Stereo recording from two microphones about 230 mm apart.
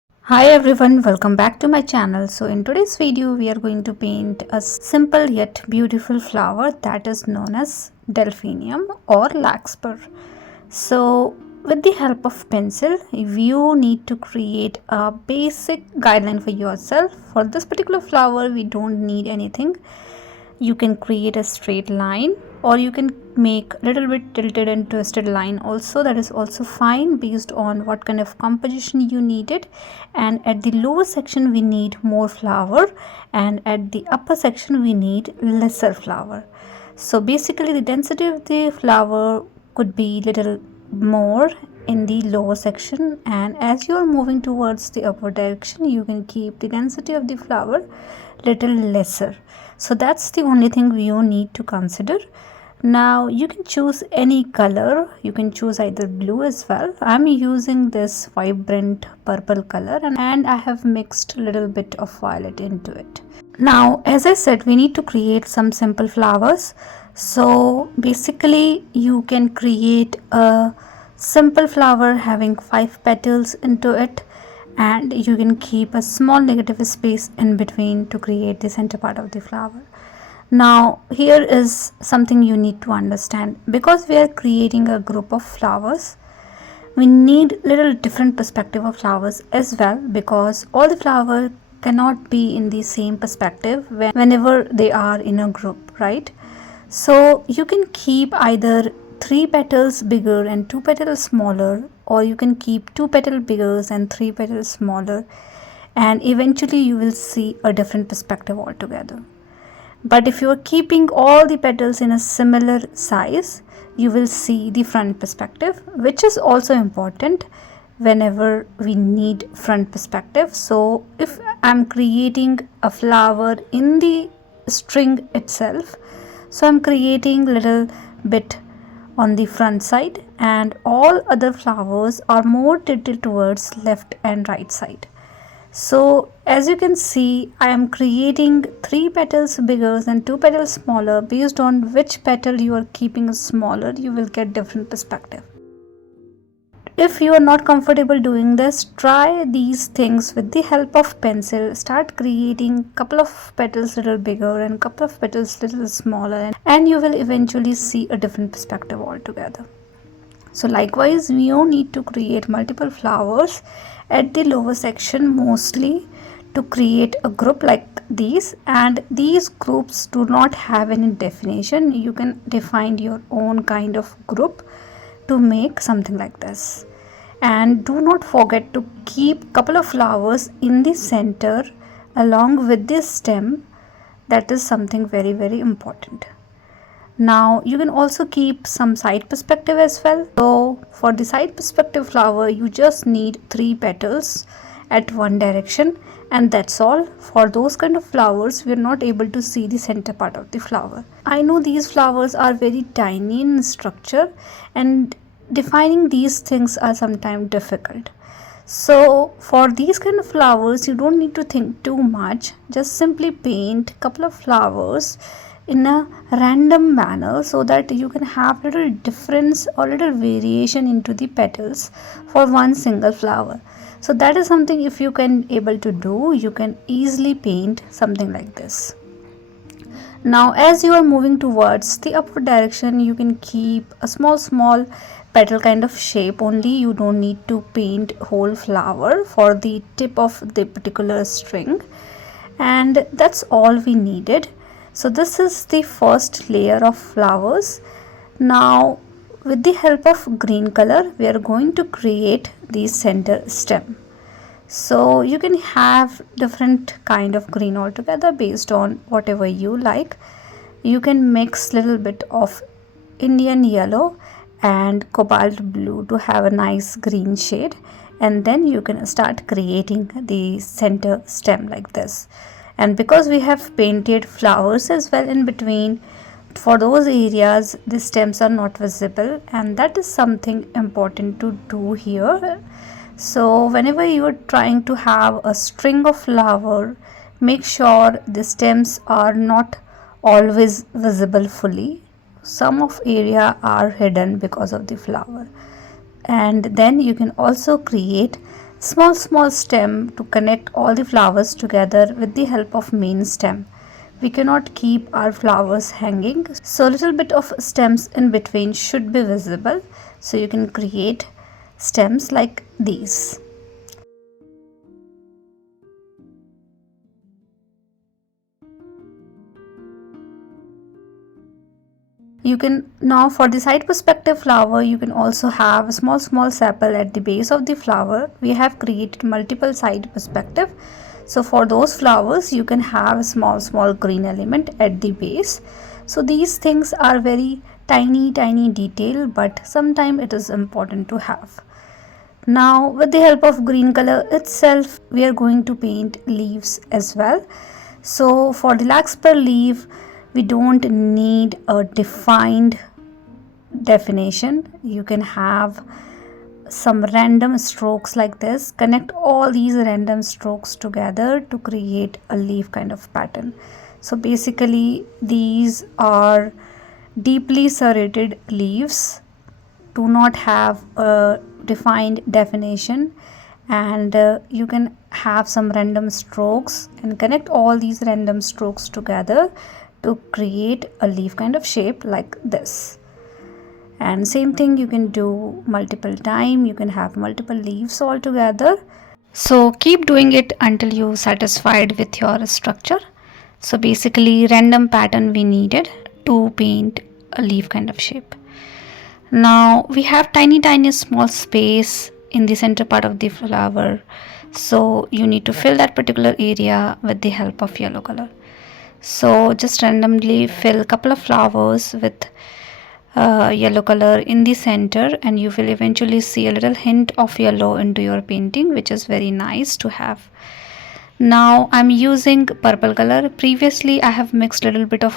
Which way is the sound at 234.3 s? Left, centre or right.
Centre.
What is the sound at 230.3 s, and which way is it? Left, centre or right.
Speech, left.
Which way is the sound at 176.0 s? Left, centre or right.
Left.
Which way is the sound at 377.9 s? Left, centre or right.
Left.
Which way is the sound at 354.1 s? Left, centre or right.
Left.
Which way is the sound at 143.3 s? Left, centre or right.
Centre.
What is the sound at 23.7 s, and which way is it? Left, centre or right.
A woman's voice, left.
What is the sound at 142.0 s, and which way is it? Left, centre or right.
Speech, left.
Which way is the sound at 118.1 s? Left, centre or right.
Left.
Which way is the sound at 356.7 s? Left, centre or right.
Left.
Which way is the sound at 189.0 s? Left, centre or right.
Left.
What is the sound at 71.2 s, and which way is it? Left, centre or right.
A woman's voice, left.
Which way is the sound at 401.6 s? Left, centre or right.
Left.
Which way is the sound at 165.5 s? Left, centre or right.
Left.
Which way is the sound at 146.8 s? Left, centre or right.
Left.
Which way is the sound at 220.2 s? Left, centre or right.
Left.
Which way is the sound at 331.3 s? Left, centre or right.
Left.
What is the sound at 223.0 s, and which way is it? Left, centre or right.
Speech, left.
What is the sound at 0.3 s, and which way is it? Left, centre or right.
A woman's voice, left.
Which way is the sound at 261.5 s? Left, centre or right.
Left.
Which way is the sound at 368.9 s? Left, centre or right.
Left.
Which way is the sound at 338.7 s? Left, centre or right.
Left.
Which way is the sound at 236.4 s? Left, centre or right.
Left.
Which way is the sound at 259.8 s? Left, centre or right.
Left.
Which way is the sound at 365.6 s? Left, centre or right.
Left.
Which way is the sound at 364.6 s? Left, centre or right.
Left.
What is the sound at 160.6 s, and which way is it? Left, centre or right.
Speech, left.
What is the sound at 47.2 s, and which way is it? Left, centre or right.
Speech, left.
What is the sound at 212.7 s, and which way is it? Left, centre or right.
Speech, left.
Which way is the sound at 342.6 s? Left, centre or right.
Left.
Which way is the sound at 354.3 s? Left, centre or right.
Left.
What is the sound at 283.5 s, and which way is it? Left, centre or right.
A woman's voice, left.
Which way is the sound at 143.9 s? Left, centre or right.
Left.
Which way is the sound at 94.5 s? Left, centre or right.
Left.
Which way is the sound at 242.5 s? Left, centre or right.
Left.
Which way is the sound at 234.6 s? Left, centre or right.
Left.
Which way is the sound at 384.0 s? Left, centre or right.
Left.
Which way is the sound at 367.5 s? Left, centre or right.
Left.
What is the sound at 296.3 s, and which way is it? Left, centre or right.
A woman's voice, left.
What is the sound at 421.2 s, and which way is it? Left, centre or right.
A woman's voice, left.